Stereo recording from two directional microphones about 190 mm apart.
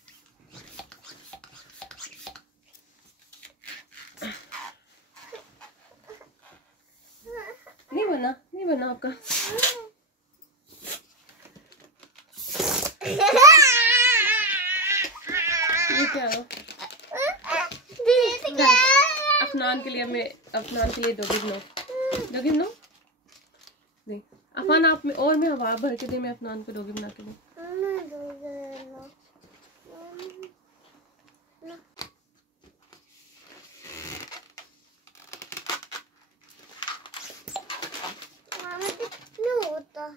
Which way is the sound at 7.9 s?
55° left (ahead or behind).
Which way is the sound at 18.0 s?
Centre (ahead or behind).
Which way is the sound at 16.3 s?
60° left (ahead or behind).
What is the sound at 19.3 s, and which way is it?
Baby cry, 60° left (ahead or behind).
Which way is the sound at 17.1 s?
10° right (ahead or behind).